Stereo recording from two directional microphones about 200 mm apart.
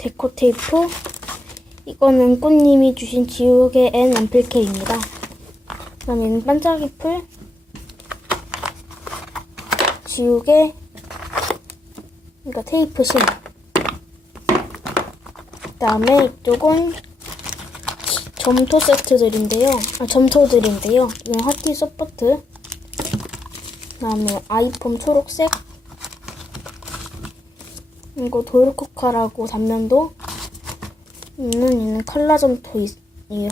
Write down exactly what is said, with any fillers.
데코 테이프. 이거는 꽃님이 주신 지우개 앤 앰플케입니다. 그 다음에 반짝이 풀, 지우개, 그러니까 테이프 심. 그 다음에 이쪽은 점토 세트들인데요. 아, 점토들인데요. 이건 하티 소프트. 그 다음에 아이폼 초록색. 이거 도요코카라고 단면도 있는, 있는 칼라 점토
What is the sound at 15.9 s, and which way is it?
Speech, 5° right (ahead or behind).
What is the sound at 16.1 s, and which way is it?
A child's voice, 20° left (ahead or behind).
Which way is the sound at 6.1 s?
15° left (ahead or behind).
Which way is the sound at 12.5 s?
15° left (ahead or behind).